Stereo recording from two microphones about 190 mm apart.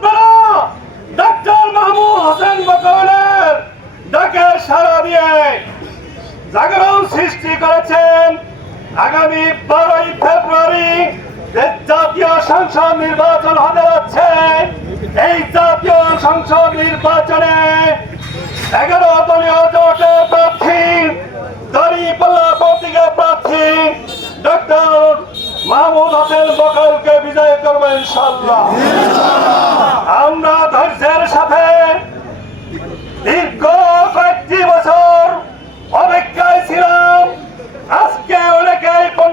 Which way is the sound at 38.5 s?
20° left (ahead or behind).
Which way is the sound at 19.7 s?
20° left (ahead or behind).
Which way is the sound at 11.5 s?
20° left (ahead or behind).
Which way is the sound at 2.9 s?
25° left (ahead or behind).